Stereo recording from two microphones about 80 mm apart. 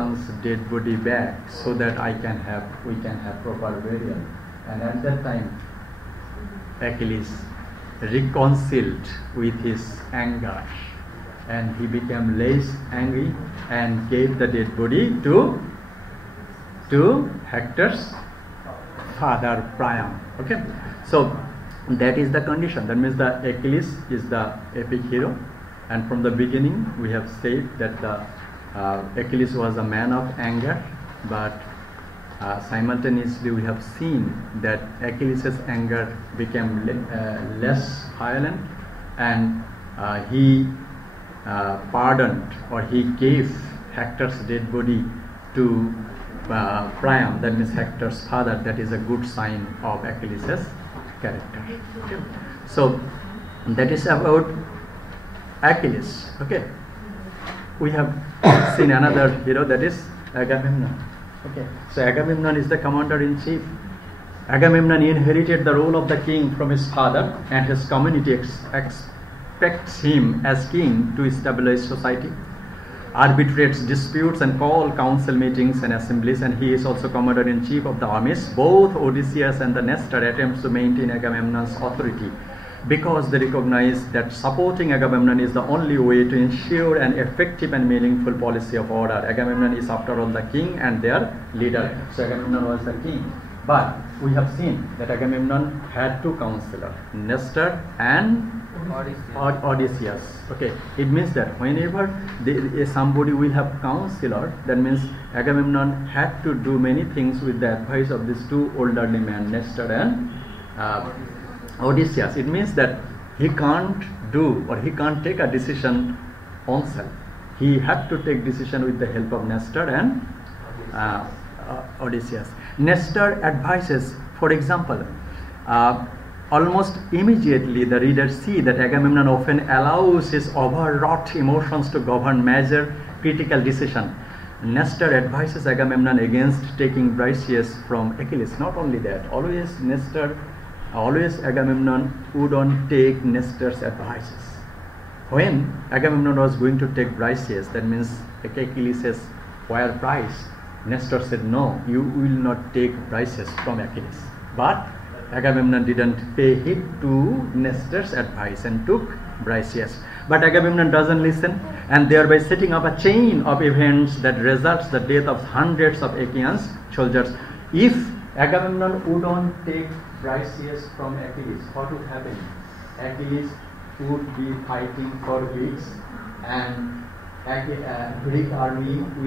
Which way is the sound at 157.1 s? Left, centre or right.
Centre.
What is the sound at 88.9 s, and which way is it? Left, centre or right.
A man's voice, centre.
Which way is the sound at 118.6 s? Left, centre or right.
Centre.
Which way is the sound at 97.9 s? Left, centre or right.
Centre.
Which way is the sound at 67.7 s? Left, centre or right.
Centre.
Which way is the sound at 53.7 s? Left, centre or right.
Centre.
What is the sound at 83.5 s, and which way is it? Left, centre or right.
A man's voice, centre.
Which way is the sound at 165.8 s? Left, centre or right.
Centre.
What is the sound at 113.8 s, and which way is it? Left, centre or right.
A man's voice, centre.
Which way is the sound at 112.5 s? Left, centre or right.
Centre.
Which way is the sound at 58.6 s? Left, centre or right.
Centre.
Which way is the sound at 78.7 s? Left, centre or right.
Centre.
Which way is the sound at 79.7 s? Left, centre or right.
Left.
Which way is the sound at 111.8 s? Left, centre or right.
Left.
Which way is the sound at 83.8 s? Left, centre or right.
Centre.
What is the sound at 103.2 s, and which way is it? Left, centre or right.
A man's voice, centre.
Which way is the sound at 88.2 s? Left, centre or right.
Centre.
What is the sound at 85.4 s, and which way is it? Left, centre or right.
Speech, centre.